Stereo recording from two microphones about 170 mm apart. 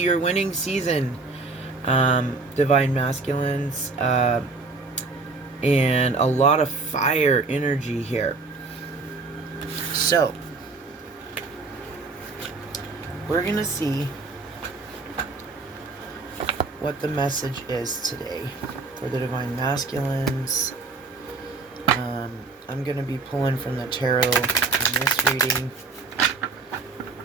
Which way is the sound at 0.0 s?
40° left (ahead or behind).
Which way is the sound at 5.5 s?
40° left (ahead or behind).